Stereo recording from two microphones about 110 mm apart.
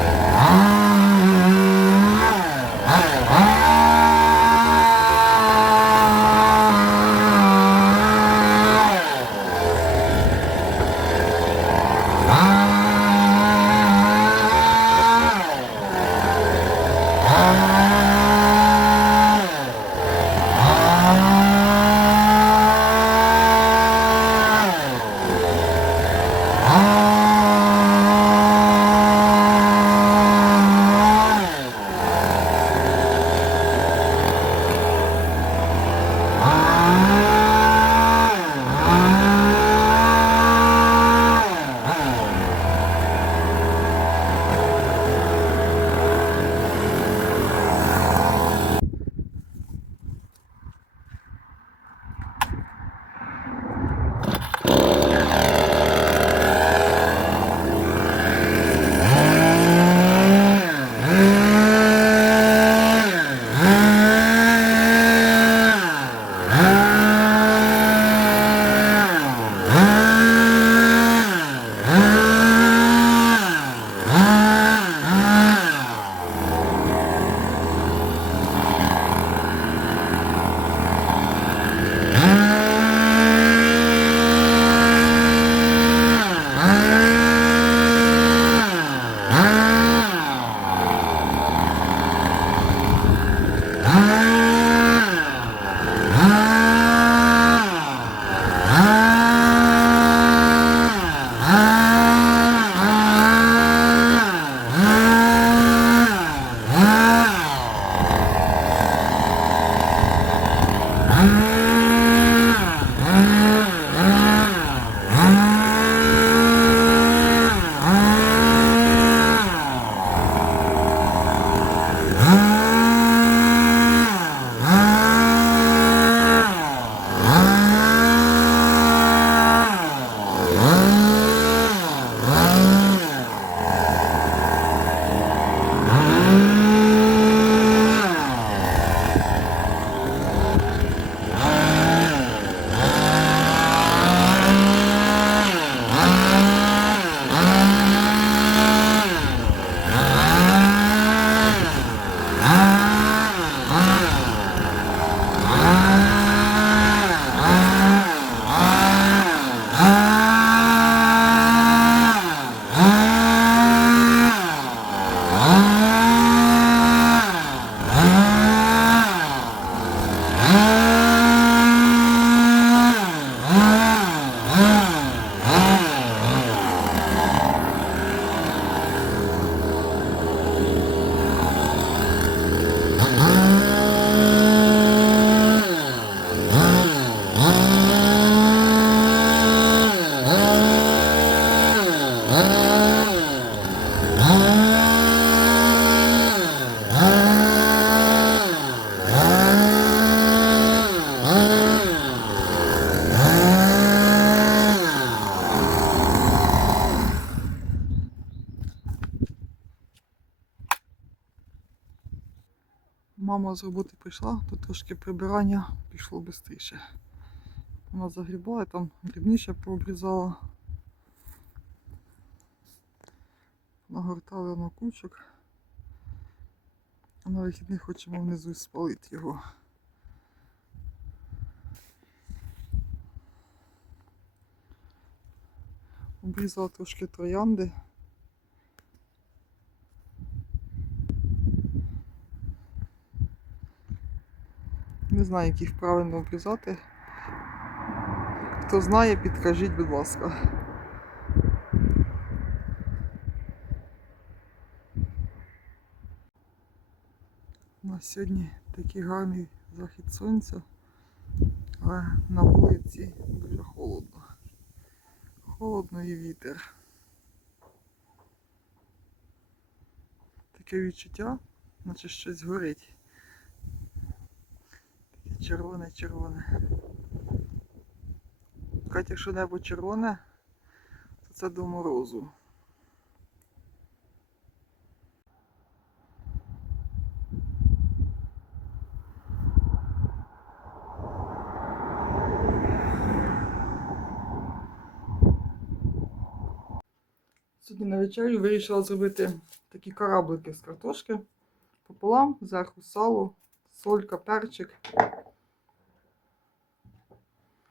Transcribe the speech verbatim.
Мама з роботи прийшла, тут трошки прибирання пішло швидше. Вона загрібала, там дрібніше пообрізала. Нагортали на кучок. А на вихідних хочемо внизу спалити його. Обрізала трошки троянди. Не знаю, як їх правильно обрізати. Хто знає, підкажіть, будь ласка. У нас сьогодні такий гарний захід сонця, але на вулиці дуже холодно. Холодно і вітер. Таке відчуття, наче щось горить. Червоне-червоне. Кажуть, якщо небо червоне, то це до морозу. Сьогодні на вечерю вирішила зробити такі кораблики з картошки. Пополам, зверху сало, солька, перчик.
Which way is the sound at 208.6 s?
15° right (ahead or behind).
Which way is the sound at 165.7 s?
5° left (ahead or behind).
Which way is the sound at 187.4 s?
45° right (ahead or behind).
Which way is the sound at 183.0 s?
40° right (ahead or behind).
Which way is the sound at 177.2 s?
5° right (ahead or behind).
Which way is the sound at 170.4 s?
5° left (ahead or behind).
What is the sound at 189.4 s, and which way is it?
Chainsaw, 45° right (ahead or behind).